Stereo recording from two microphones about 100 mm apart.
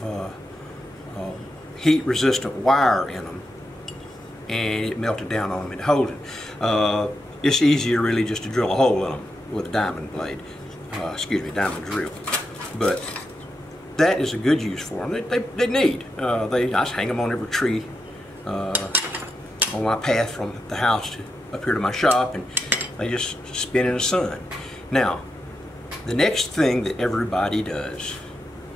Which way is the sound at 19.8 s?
5° left (ahead or behind).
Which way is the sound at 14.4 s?
5° left (ahead or behind).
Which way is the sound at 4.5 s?
5° left (ahead or behind).